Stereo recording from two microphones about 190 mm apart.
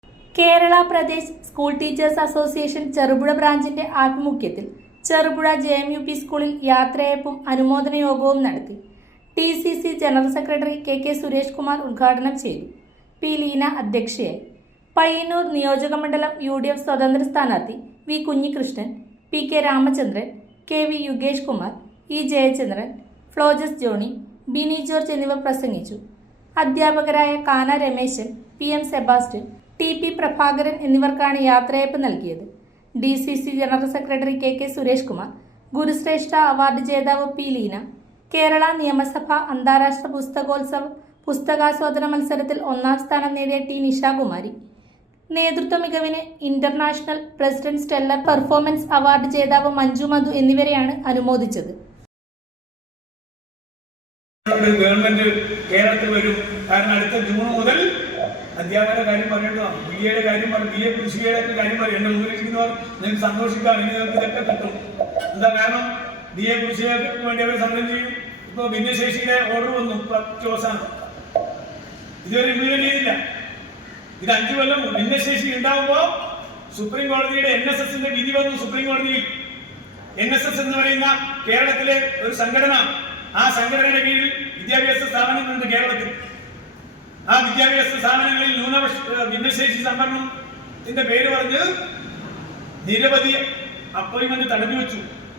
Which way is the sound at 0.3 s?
15° right (ahead or behind).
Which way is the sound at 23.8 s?
20° right (ahead or behind).